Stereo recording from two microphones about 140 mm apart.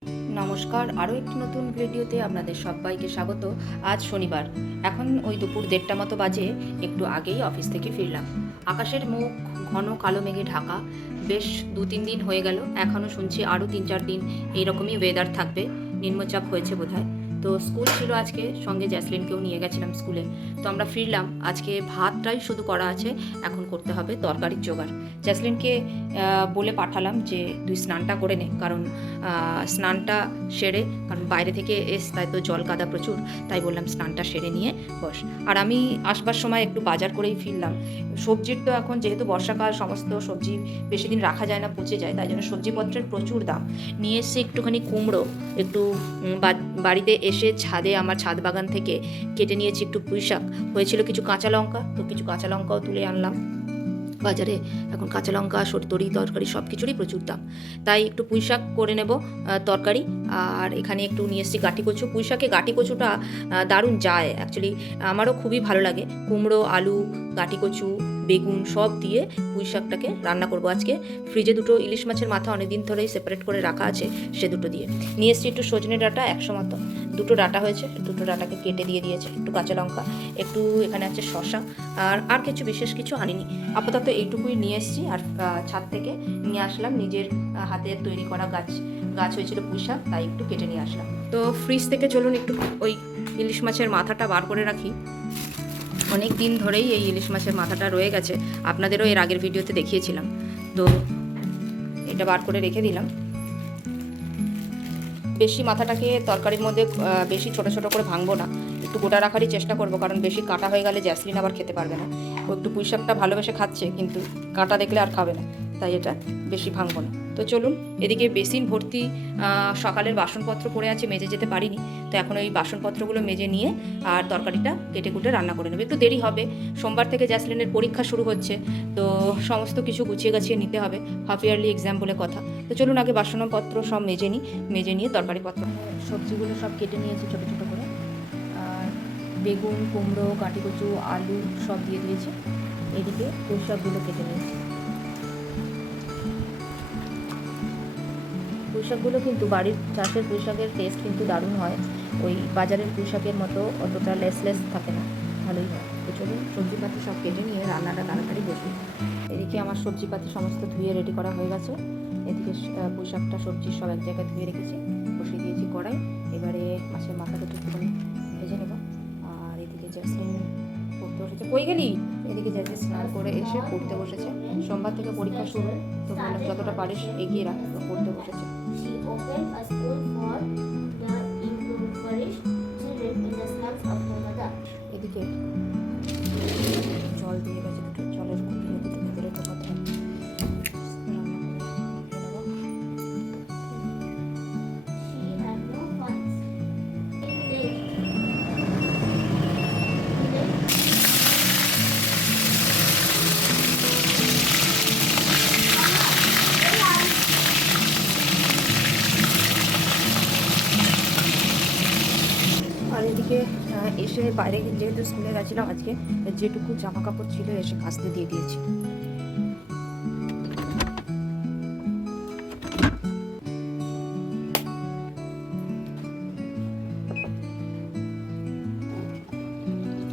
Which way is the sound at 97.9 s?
10° right (ahead or behind).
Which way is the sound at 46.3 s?
Centre (ahead or behind).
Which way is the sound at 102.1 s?
10° right (ahead or behind).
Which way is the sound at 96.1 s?
10° right (ahead or behind).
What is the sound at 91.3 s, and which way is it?
Speech, centre (ahead or behind).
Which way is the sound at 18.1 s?
10° right (ahead or behind).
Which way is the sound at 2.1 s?
10° right (ahead or behind).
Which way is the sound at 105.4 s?
10° right (ahead or behind).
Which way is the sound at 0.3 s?
5° right (ahead or behind).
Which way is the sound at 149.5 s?
10° right (ahead or behind).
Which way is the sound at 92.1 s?
5° right (ahead or behind).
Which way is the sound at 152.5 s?
5° right (ahead or behind).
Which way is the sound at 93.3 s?
10° right (ahead or behind).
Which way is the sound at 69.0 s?
Centre (ahead or behind).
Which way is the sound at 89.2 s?
5° right (ahead or behind).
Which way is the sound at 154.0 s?
10° right (ahead or behind).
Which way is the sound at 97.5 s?
25° right (ahead or behind).